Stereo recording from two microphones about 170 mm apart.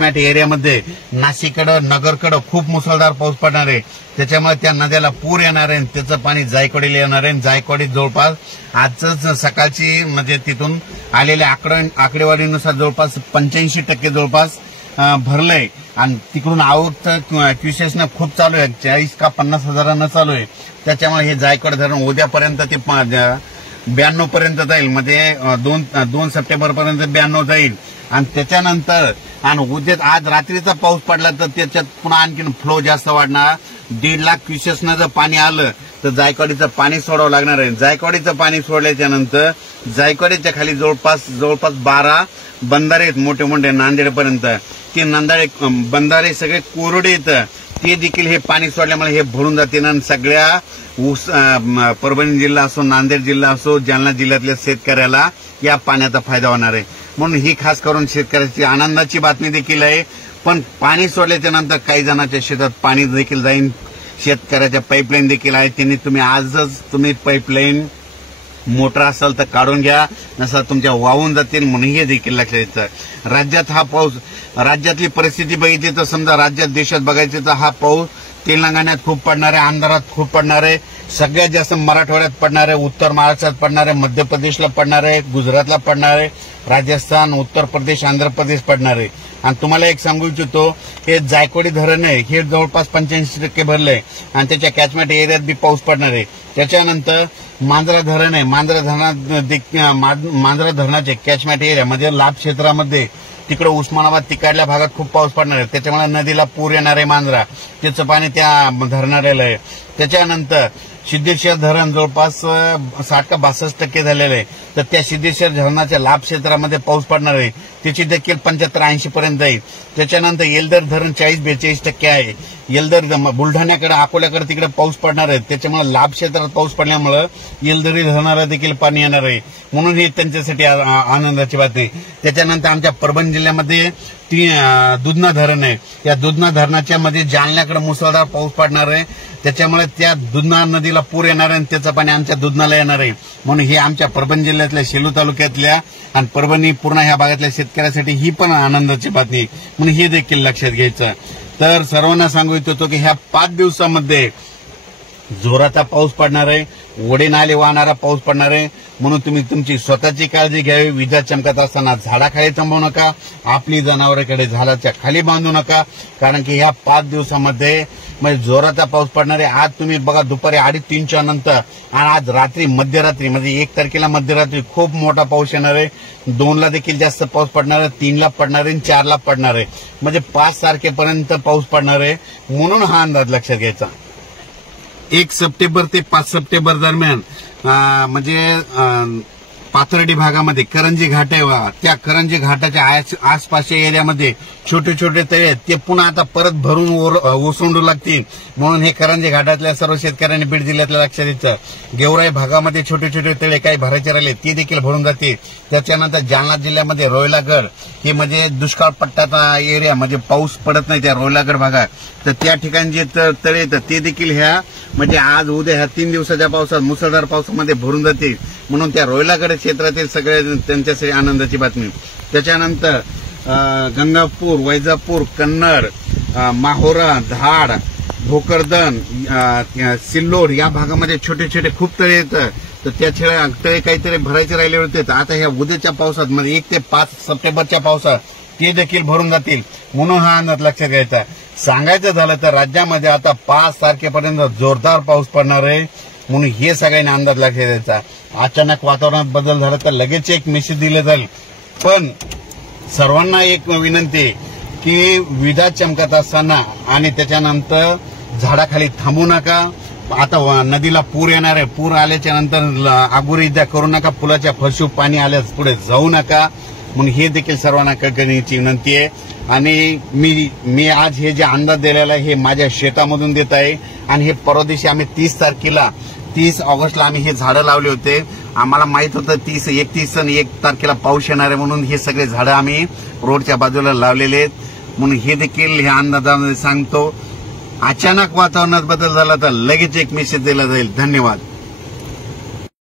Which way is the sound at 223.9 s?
25° left (ahead or behind).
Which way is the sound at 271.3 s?
55° left (ahead or behind).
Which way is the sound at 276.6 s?
35° left (ahead or behind).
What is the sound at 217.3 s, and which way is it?
Speech, 20° left (ahead or behind).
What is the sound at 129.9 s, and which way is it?
A man's voice, 45° left (ahead or behind).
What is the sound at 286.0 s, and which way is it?
Speech, 5° left (ahead or behind).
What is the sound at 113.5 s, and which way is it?
A man's voice, 50° left (ahead or behind).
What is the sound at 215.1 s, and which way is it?
Speech, 15° left (ahead or behind).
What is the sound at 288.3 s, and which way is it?
A man's voice, 15° left (ahead or behind).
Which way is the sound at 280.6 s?
10° left (ahead or behind).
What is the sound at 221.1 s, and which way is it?
Speech, 15° left (ahead or behind).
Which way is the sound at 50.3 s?
30° left (ahead or behind).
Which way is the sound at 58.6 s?
15° left (ahead or behind).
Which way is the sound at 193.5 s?
30° left (ahead or behind).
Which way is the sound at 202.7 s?
35° left (ahead or behind).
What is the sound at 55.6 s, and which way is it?
A man's voice, 15° left (ahead or behind).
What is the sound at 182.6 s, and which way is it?
Speech, 45° left (ahead or behind).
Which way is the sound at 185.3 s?
30° left (ahead or behind).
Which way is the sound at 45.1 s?
10° left (ahead or behind).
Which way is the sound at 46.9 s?
5° left (ahead or behind).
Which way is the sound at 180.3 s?
50° left (ahead or behind).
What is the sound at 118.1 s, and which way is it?
A man's voice, 50° left (ahead or behind).